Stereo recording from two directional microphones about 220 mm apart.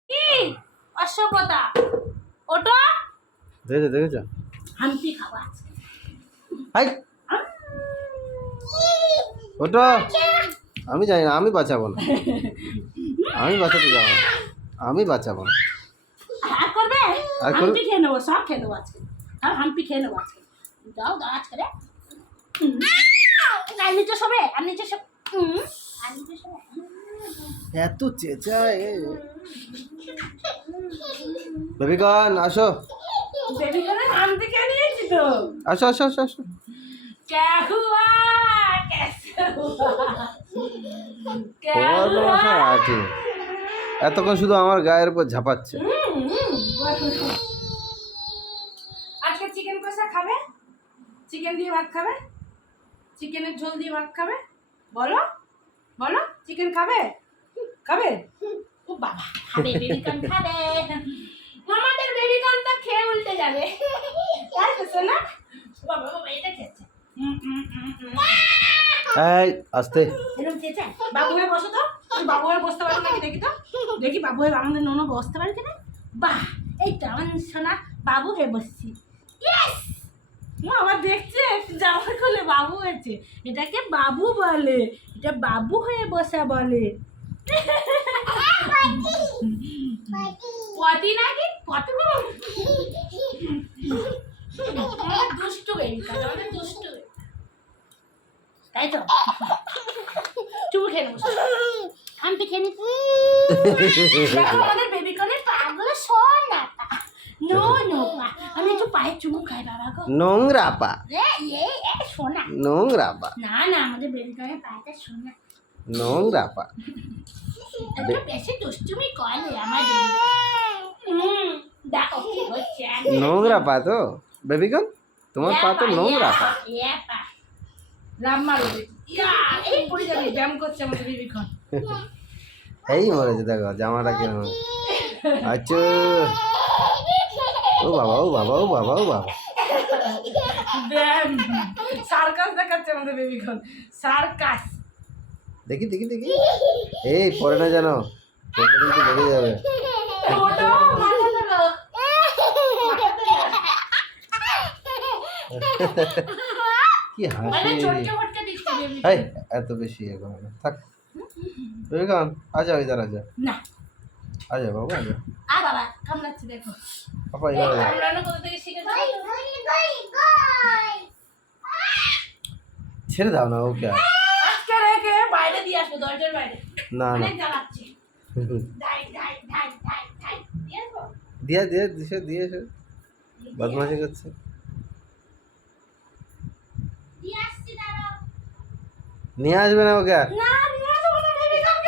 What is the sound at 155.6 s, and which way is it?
Speech, centre (ahead or behind).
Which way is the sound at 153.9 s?
10° left (ahead or behind).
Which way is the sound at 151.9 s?
10° right (ahead or behind).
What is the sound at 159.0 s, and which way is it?
Speech, centre (ahead or behind).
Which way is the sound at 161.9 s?
Centre (ahead or behind).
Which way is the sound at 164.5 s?
Centre (ahead or behind).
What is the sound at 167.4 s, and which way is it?
Speech, 5° right (ahead or behind).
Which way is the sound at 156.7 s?
Centre (ahead or behind).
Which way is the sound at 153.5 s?
25° left (ahead or behind).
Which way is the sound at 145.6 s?
15° right (ahead or behind).